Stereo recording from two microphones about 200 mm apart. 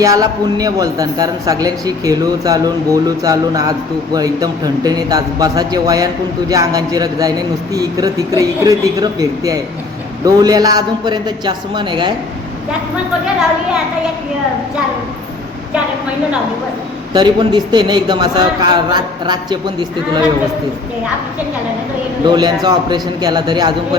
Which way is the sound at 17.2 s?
20° right (ahead or behind).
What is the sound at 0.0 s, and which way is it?
A man's voice, 15° right (ahead or behind).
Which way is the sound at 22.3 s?
20° right (ahead or behind).